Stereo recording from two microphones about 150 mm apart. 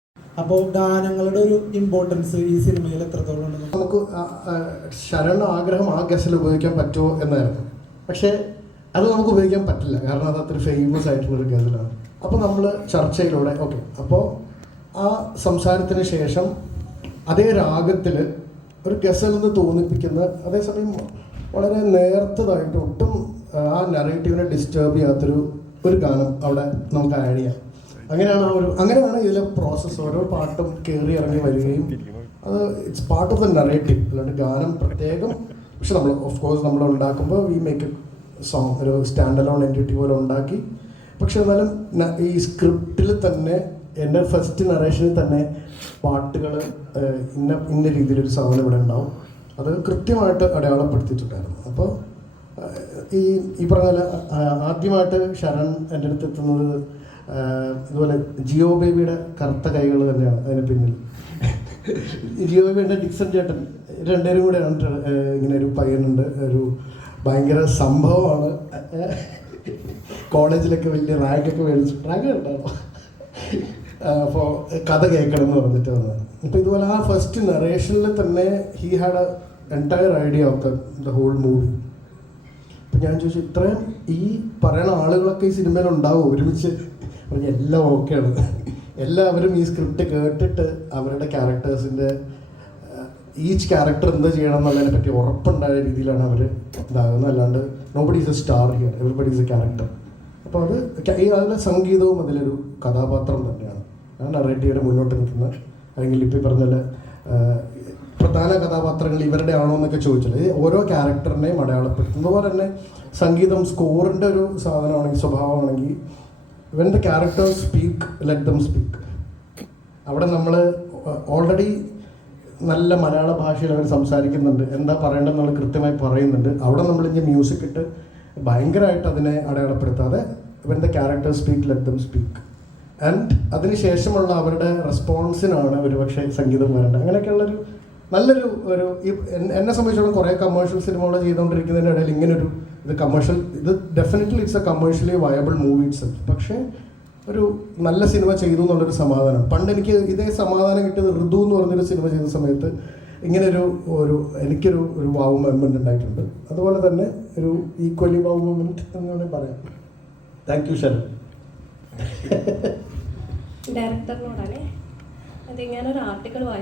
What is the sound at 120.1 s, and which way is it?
A man's voice, 45° left (ahead or behind).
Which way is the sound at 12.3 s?
40° left (ahead or behind).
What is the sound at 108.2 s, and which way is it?
A man's voice, 45° left (ahead or behind).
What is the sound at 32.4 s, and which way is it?
A man's voice, 40° left (ahead or behind).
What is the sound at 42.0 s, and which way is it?
A man's voice, 45° left (ahead or behind).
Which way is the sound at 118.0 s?
45° left (ahead or behind).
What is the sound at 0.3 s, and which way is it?
Speech, 45° left (ahead or behind).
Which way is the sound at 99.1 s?
45° left (ahead or behind).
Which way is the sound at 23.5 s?
45° left (ahead or behind).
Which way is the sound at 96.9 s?
50° left (ahead or behind).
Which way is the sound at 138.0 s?
45° left (ahead or behind).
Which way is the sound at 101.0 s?
45° left (ahead or behind).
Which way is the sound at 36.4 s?
45° left (ahead or behind).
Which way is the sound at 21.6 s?
45° left (ahead or behind).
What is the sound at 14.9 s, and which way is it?
Speech, 45° left (ahead or behind).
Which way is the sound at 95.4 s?
45° left (ahead or behind).